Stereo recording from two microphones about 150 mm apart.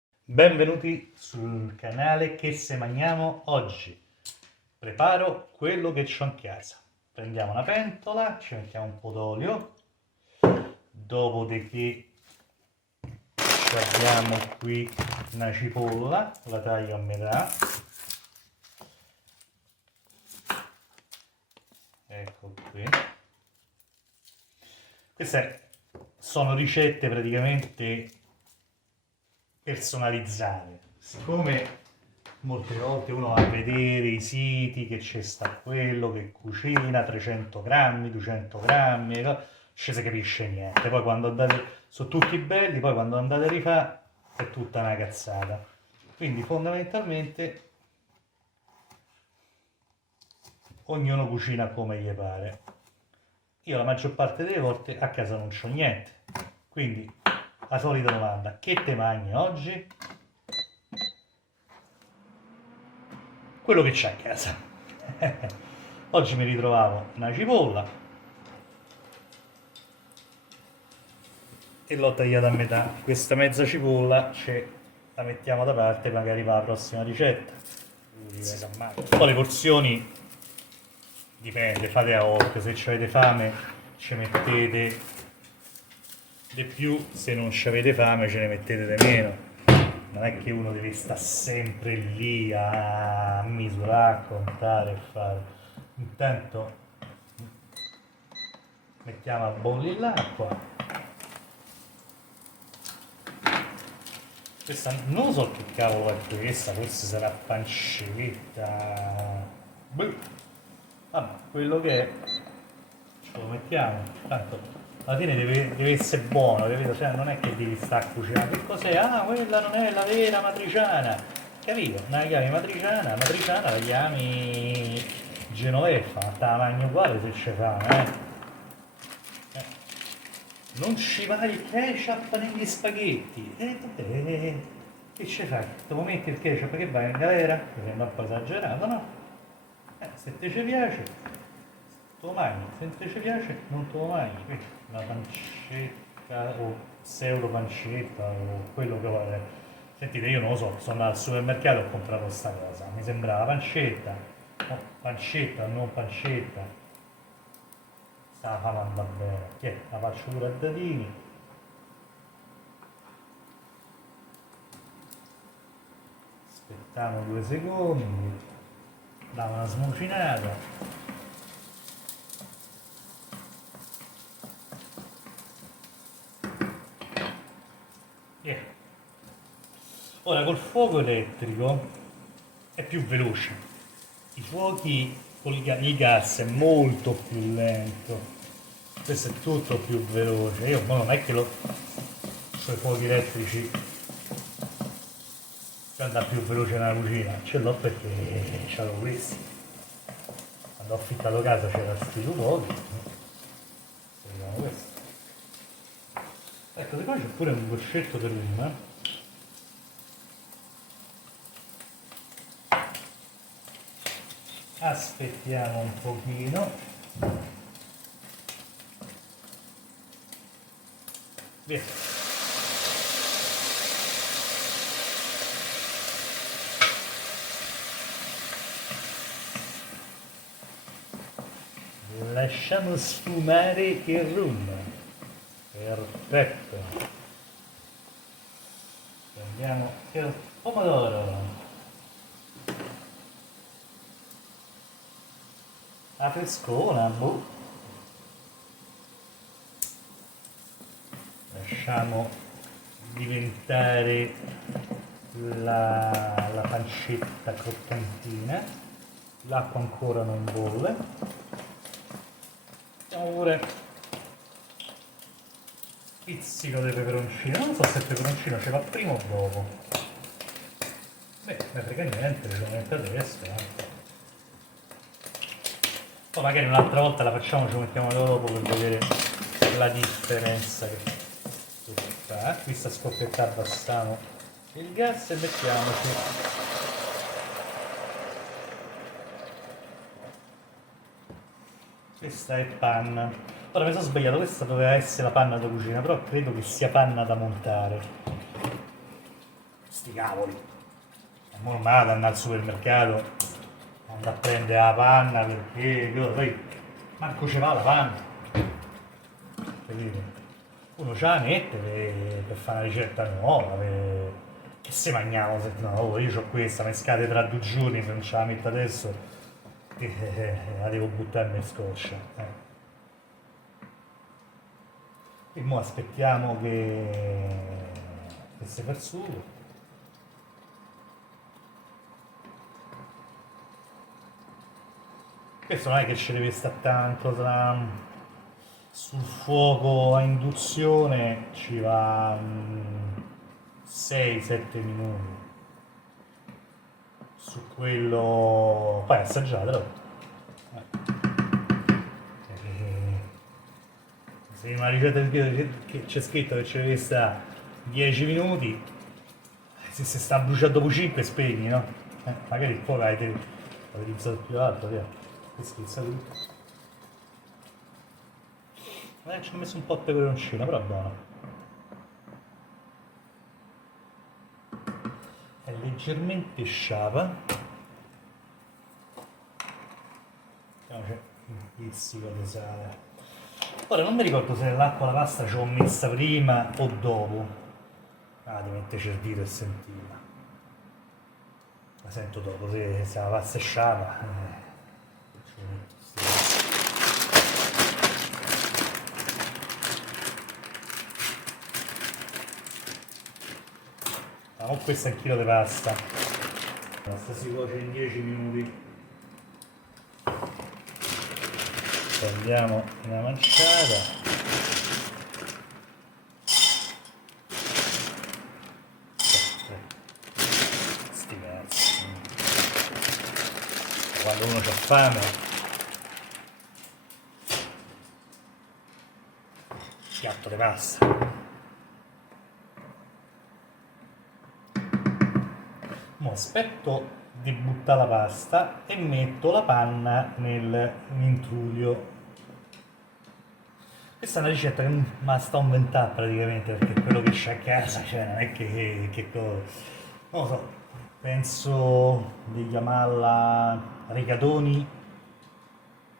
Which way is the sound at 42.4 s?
50° left (ahead or behind).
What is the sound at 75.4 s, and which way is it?
Speech, 60° left (ahead or behind).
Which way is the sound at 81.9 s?
55° left (ahead or behind).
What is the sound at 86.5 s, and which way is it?
Speech, 55° left (ahead or behind).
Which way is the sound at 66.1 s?
45° left (ahead or behind).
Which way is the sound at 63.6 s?
45° left (ahead or behind).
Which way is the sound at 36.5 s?
50° left (ahead or behind).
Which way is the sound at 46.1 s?
45° left (ahead or behind).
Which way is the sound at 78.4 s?
55° left (ahead or behind).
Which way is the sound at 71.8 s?
90° left.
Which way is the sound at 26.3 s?
45° left (ahead or behind).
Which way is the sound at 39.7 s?
45° left (ahead or behind).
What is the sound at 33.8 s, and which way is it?
Speech, 55° left (ahead or behind).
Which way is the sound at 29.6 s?
50° left (ahead or behind).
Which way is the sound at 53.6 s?
45° left (ahead or behind).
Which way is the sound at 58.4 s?
50° left (ahead or behind).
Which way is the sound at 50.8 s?
45° left (ahead or behind).